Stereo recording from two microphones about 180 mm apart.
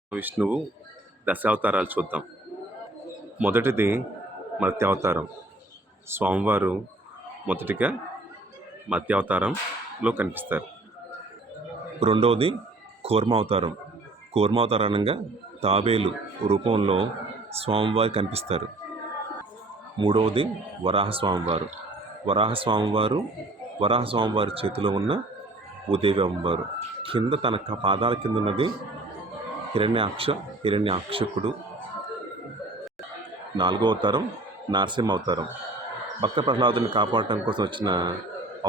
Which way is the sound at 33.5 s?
25° right (ahead or behind).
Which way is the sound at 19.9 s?
30° right (ahead or behind).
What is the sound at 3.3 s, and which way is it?
Speech, 10° right (ahead or behind).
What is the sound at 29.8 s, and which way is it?
Speech, 30° right (ahead or behind).